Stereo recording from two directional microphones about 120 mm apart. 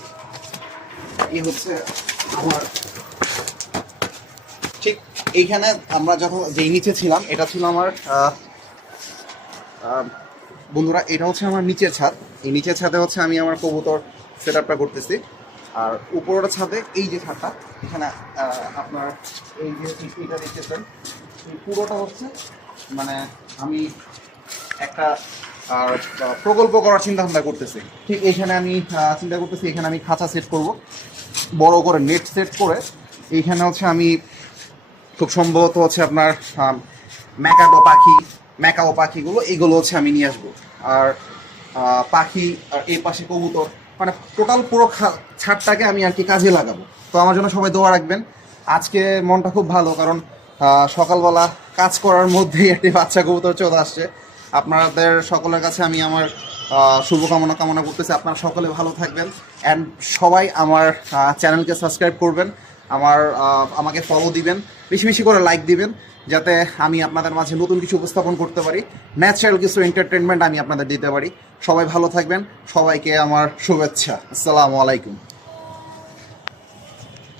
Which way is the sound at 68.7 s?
30° right (ahead or behind).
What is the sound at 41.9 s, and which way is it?
Speech, 15° right (ahead or behind).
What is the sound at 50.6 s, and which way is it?
Speech, 40° right (ahead or behind).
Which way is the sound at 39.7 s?
20° right (ahead or behind).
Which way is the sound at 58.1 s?
30° right (ahead or behind).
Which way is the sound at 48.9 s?
25° right (ahead or behind).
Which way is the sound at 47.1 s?
20° right (ahead or behind).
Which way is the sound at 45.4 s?
20° right (ahead or behind).